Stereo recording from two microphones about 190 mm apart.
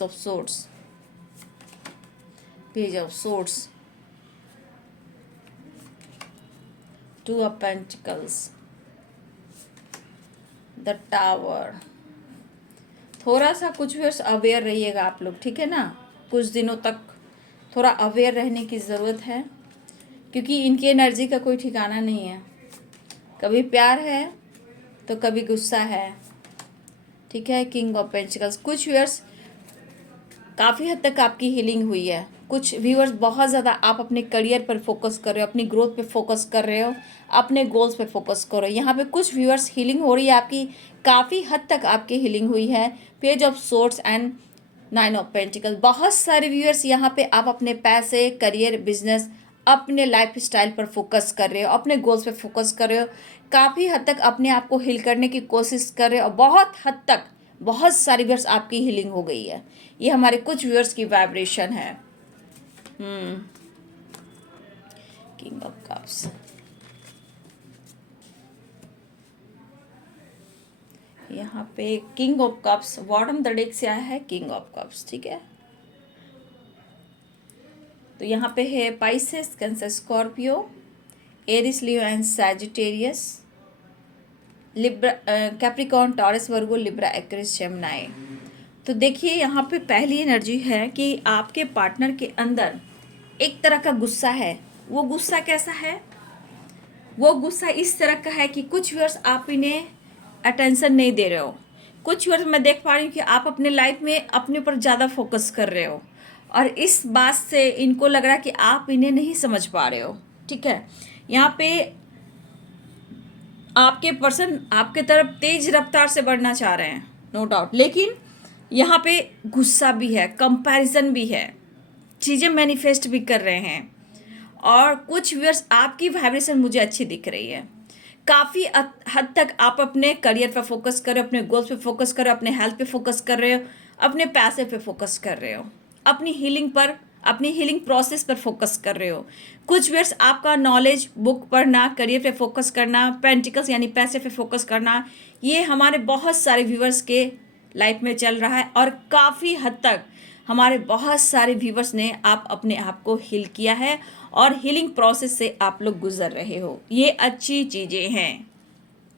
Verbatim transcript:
of Swords, Page of Swords, Two of Pentacles, The Tower. थोड़ा सा कुछ भी अवेयर रहिएगा आप लोग, ठीक है ना। कुछ दिनों तक थोड़ा अवेयर रहने की ज़रूरत है, क्योंकि इनकी एनर्जी का कोई ठिकाना नहीं है। कभी प्यार है तो कभी गुस्सा है, ठीक है। King of pentacles. कुछ व्यूअर्स काफ़ी हद तक आपकी हीलिंग हुई है। कुछ व्यूअर्स बहुत ज़्यादा आप अपने करियर पर फोकस कर रहे हो, अपनी ग्रोथ पे फोकस कर रहे हो, अपने गोल्स पे फोकस करो। यहाँ पे कुछ व्यूअर्स हीलिंग हो रही है आपकी, काफ़ी हद तक आपकी हीलिंग हुई है। Page of swords and nine of pentacles. बहुत सारे व्यूअर्स यहाँ पे आप अपने पैसे, करियर, बिजनेस, अपने लाइफ स्टाइल पर फोकस कर रहे हो, अपने गोल्स पे फोकस कर रहे हो। काफ़ी हद तक अपने आप को हील करने की कोशिश कर रहे हो और बहुत हद तक बहुत सारी व्यूअर्स आपकी हीलिंग हो गई है। ये हमारे कुछ व्यूअर्स की वाइब्रेशन है। हम्म किंग ऑफ कप्स, यहाँ पे king of cups bottom the deck से आया है, किंग ऑफ कप्स, ठीक है। तो यहाँ पे है Pisces, cancer, Scorpio, Eris, Leo and Sagittarius, Libra, Capricorn, taurus, Virgo, Libra, Aquarius, Gemini. तो देखिए यहाँ पे पहली एनर्जी है कि आपके पार्टनर के अंदर एक तरह का गुस्सा है। वो गुस्सा कैसा है? वो गुस्सा इस तरह का है कि कुछ व्यूअर्स आप इन्हें अटेंशन नहीं दे रहे हो। कुछ व्यूअर्स मैं देख पा रही हूँ कि आप अपने लाइफ में अपने ऊपर ज़्यादा फोकस कर रहे हो और इस बात से इनको लग रहा है कि आप इन्हें नहीं समझ पा रहे हो, ठीक है। यहाँ पे आपके पर्सन आपके तरफ तेज रफ्तार से बढ़ना चाह रहे हैं, नो डाउट, लेकिन यहाँ पे गुस्सा भी है, कंपैरिजन भी है, चीज़ें मैनिफेस्ट भी कर रहे हैं। और कुछ व्यूअर्स आपकी वाइब्रेशन मुझे अच्छी दिख रही है। काफ़ी हद तक आप अपने करियर पर फोकस कर रहे हो, अपने गोल्स पे फोकस कर रहे हो, अपने हेल्थ पे फोकस कर रहे हो, अपने पैसे पे फोकस कर रहे हो, अपनी हीलिंग पर, अपनी हीलिंग प्रोसेस पर फोकस कर रहे हो। कुछ व्यूअर्स आपका नॉलेज, बुक पढ़ना, करियर पे फोकस करना, पेंटिकल्स यानी पैसे पे फोकस करना, ये हमारे बहुत सारे व्यूअर्स के लाइफ में चल रहा है। और काफ़ी हद तक हमारे बहुत सारे व्यूअर्स ने आप अपने आप को हील किया है और हीलिंग प्रोसेस से आप लोग गुजर रहे हो। ये अच्छी चीज़ें हैं।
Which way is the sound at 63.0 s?
40° left (ahead or behind).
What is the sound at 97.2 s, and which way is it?
A woman's voice, 55° left (ahead or behind).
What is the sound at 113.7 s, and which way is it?
A woman's voice, 25° left (ahead or behind).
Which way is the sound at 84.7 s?
50° left (ahead or behind).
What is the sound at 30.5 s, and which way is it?
A woman's voice, 40° left (ahead or behind).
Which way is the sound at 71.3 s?
50° left (ahead or behind).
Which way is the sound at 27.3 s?
45° left (ahead or behind).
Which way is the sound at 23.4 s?
50° left (ahead or behind).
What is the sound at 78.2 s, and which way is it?
Speech, 45° left (ahead or behind).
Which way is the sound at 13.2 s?
50° left (ahead or behind).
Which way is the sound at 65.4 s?
40° left (ahead or behind).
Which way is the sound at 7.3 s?
50° left (ahead or behind).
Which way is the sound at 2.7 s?
50° left (ahead or behind).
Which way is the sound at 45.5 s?
40° left (ahead or behind).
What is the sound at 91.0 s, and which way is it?
A woman's voice, 35° left (ahead or behind).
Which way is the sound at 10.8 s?
50° left (ahead or behind).